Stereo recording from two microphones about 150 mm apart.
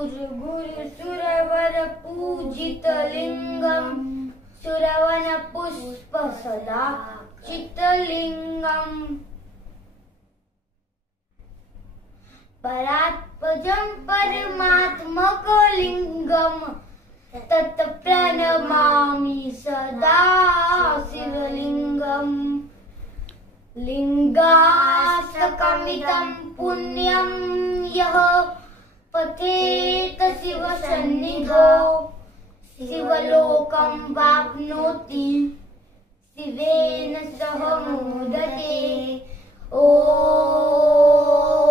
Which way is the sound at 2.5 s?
15° left (ahead or behind).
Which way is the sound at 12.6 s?
15° left (ahead or behind).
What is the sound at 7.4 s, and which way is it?
Child singing, 15° left (ahead or behind).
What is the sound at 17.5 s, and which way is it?
Child singing, 20° left (ahead or behind).